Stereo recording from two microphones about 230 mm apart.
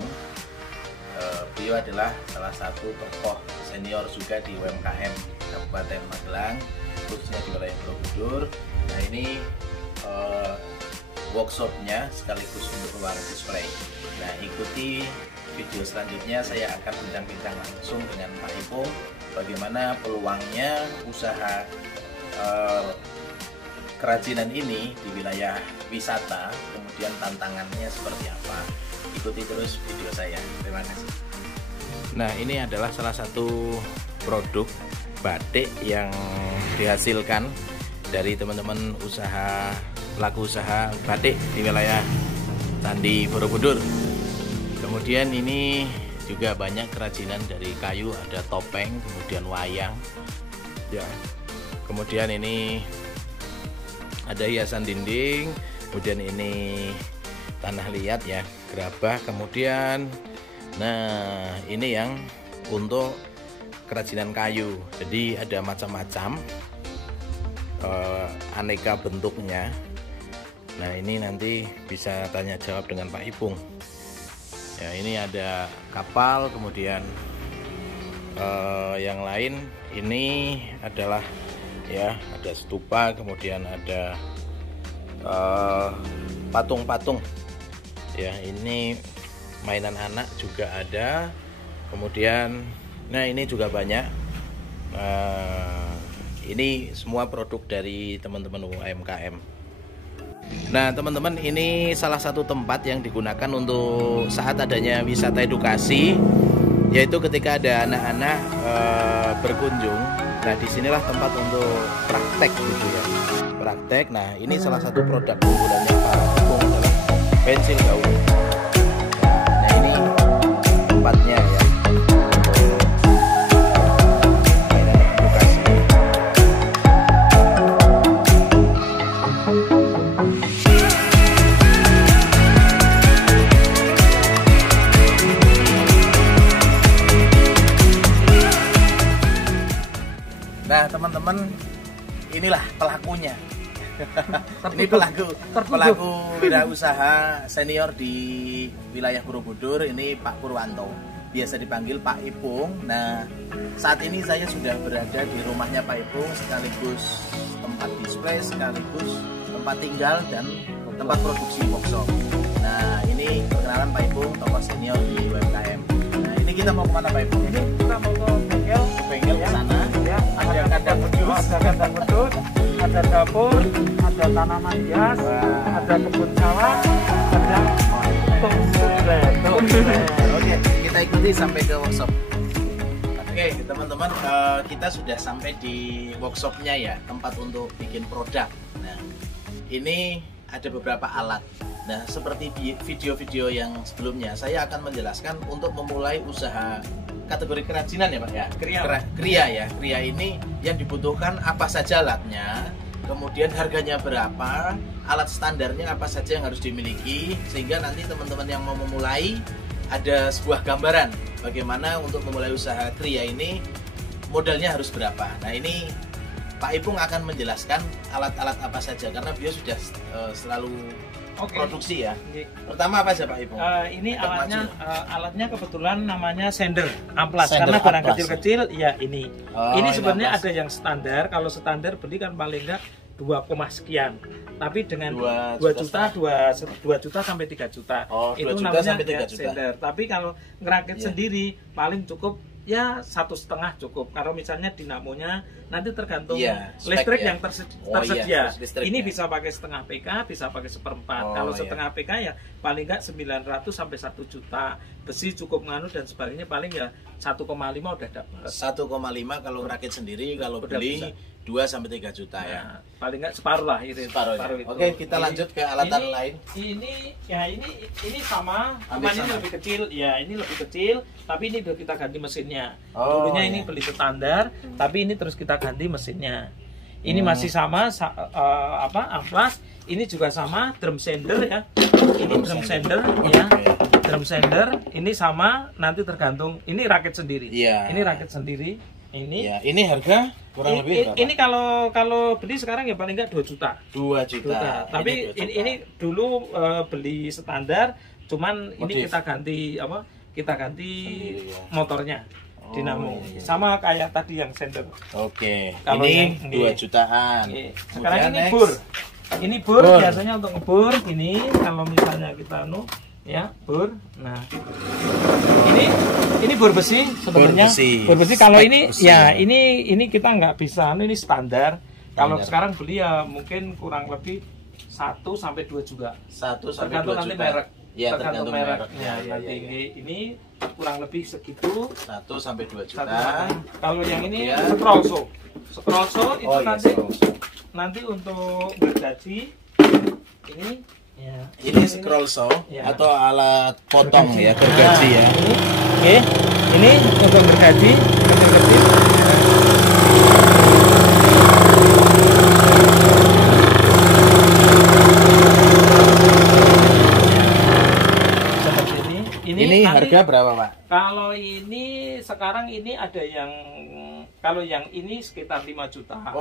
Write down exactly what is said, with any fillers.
Uh, beliau adalah salah satu tokoh senior juga di U M K M Kabupaten Magelang, khususnya di wilayah Borobudur. Nah ini uh, workshopnya sekaligus untuk ruang display. Nah ikuti video selanjutnya, saya akan bincang-bincang langsung dengan Pak Ipung bagaimana peluangnya usaha uh, kerajinan ini di wilayah wisata, kemudian tantangannya seperti apa. Ikuti terus video saya. Terima kasih. Nah, ini adalah salah satu produk batik yang dihasilkan dari teman-teman usaha pelaku usaha batik di wilayah Candi Borobudur. Kemudian ini juga banyak kerajinan dari kayu, ada topeng, kemudian wayang. Ya. Kemudian ini ada hiasan dinding, kemudian ini tanah liat ya, gerabah, kemudian nah ini yang untuk kerajinan kayu. Jadi ada macam-macam eh, aneka bentuknya. Nah ini nanti bisa tanya jawab dengan Pak Ipung. Ya ini ada kapal, kemudian eh, yang lain ini adalah ya ada stupa, kemudian ada patung-patung. Uh, ya ini mainan anak juga ada. Kemudian nah ini juga banyak. Uh, ini semua produk dari teman-teman U M K M. Nah teman-teman, ini salah satu tempat yang digunakan untuk saat adanya wisata edukasi, yaitu ketika ada anak-anak uh, berkunjung. Nah disinilah tempat untuk praktek gitu ya, praktek. Nah ini salah satu produk unggulannya Pak Ipung adalah pensil gaul. Nah ini tempatnya ya untuk mainan edukasi. Nah teman-teman, inilah pelakunya. Ini pelaku pelaku wirausaha senior di wilayah Borobudur, ini Pak Purwanto, biasa dipanggil Pak Ipung. Nah saat ini saya sudah berada di rumahnya Pak Ipung, sekaligus tempat display, sekaligus tempat tinggal dan tempat produksi workshop. Nah ini perkenalan Pak Ipung, tokoh senior di U M K M. Nah ini kita mau kemana Pak Ipung? Ini kita mau ke bengkel, ke bengkel ya, ke sana. Ya, ada kandang wedus, ada kandang wedus, ada dapur, ada tanaman hias, wow. Ada kebun sawah, ada tongsulet. Oke, kita ikuti sampai ke workshop. Oke teman-teman, uh, kita sudah sampai di workshopnya ya, tempat untuk bikin produk. Nah ini ada beberapa alat. Nah, seperti video-video yang sebelumnya, saya akan menjelaskan untuk memulai usaha kategori kerajinan ya Pak ya. Kria, kria ya. Kria ini yang dibutuhkan apa saja alatnya, kemudian harganya berapa, alat standarnya apa saja yang harus dimiliki, sehingga nanti teman-teman yang mau memulai ada sebuah gambaran bagaimana untuk memulai usaha kria ini modalnya harus berapa. Nah, ini Pak Ipung akan menjelaskan alat-alat apa saja karena beliau sudah uh, selalu okay. produksi ya. Pertama apa aja Pak Ipung? Uh, ini Untuk alatnya uh, alatnya kebetulan namanya sander amplas karena barang kecil-kecil ya ini. Oh, ini sebenarnya ada yang standar. Kalau standar beli kan paling enggak dua koma sekian. Tapi dengan dua juta, dua juta sampai tiga juta. Oh, itu namanya ya, sander. Tapi kalau ngerakit yeah. sendiri paling cukup ya satu setengah cukup. Kalau misalnya dinamonya nanti tergantung yeah, listrik ya. yang tersedia. Oh, iya, ini ya. bisa pakai setengah P K, bisa pakai seperempat. Oh, kalau setengah iya. P K ya paling nggak sembilan ratus sampai satu juta. Besi cukup nganu dan sebagainya paling ya satu koma lima udah dapat. satu koma lima kalau rakit sendiri, kalau udah beli bisa. dua sampai tiga juta nah, ya. Paling nggak separuh lah itu. Separuh, separuh itu. Oke, kita ini, lanjut ke alatan ini, lain. Ini ya ini ini sama, cuma ini lebih kecil. Ya, ini lebih kecil, tapi ini udah kita ganti mesinnya. Oh, dulunya iya. ini beli standar, hmm. tapi ini terus kita ganti mesinnya. Ini hmm. masih sama sa uh, apa? amplas. Ini juga sama drum sander ya. Ini drum sander ya. Drum sander ini sama, nanti tergantung. Ini rakit sendiri. Yeah. Ini rakit sendiri. Ini. Ya, ini harga kurang lebih berapa? Ini kalau kalau beli sekarang ya paling enggak dua juta. dua juta. Tapi ini, ini dulu uh, beli standar, cuman Modif. ini kita ganti apa? Kita ganti sendiri, ya. motornya. Oh, dinamo. Iya. Sama kayak tadi yang sander. Oke. Kalau ini dua jutaan. Oke. Sekarang Kemudian ini next. bur. Ini bur, bur biasanya untuk ngebur ini kalau misalnya kita nu ya, bur. Nah. Ini ini bur besi sebenarnya. Bur besi, bur besi. Kalau ini besi. ya ini ini kita nggak bisa, ini standar. Kalau sekarang beli ya mungkin kurang lebih satu sampai dua juga. satu sampai dua nanti merek. Ya, tergantung, tergantung mereknya. Ya, ya, ya, ya. Ini kurang lebih segitu. satu sampai dua juta. Kalau yang ini ya. Scrollsaw. Scrollsaw itu oh, nanti iya, nanti untuk gergaji ini ya. Ini scrollsaw ya. atau alat potong gergaji. ya, gergaji nah, ya. Ini, oke. Okay. Ini untuk gergaji kecil-kecil. Ini, ini nanti, harga berapa Pak? Kalau ini sekarang ini ada yang kalau yang ini sekitar lima juta. Oh.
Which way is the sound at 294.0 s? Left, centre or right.
Centre.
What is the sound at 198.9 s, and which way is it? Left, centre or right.
Speech, centre.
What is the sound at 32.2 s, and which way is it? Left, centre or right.
Speech, centre.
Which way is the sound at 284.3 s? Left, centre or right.
Centre.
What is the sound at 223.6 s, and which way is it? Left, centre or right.
A man's voice, centre.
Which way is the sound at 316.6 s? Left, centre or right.
Centre.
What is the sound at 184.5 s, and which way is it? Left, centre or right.
Speech, centre.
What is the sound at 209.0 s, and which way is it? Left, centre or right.
A man's voice, centre.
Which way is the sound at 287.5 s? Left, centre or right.
Right.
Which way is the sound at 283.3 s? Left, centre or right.
Left.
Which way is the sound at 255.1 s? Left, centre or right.
Centre.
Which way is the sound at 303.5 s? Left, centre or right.
Centre.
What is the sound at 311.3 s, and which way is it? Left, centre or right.
Speech, centre.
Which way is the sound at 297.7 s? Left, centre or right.
Centre.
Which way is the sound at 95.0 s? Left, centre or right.
Centre.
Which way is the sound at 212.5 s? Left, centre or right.
Centre.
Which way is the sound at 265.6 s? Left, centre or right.
Centre.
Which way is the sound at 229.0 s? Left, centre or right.
Centre.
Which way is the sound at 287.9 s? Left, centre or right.
Centre.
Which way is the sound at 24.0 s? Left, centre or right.
Centre.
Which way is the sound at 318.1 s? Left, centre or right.
Left.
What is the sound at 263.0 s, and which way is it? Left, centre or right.
Speech, centre.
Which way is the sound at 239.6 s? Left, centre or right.
Centre.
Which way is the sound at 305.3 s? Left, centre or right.
Right.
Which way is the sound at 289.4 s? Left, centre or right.
Right.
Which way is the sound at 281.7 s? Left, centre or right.
Centre.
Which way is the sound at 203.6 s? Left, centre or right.
Centre.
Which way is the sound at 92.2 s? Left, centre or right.
Centre.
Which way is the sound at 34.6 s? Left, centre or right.
Centre.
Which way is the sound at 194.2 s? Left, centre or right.
Centre.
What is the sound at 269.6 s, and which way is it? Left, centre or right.
Speech, centre.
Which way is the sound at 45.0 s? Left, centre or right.
Centre.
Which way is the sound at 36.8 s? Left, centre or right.
Centre.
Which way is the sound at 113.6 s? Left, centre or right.
Centre.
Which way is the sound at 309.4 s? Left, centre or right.
Centre.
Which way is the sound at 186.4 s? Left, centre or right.
Centre.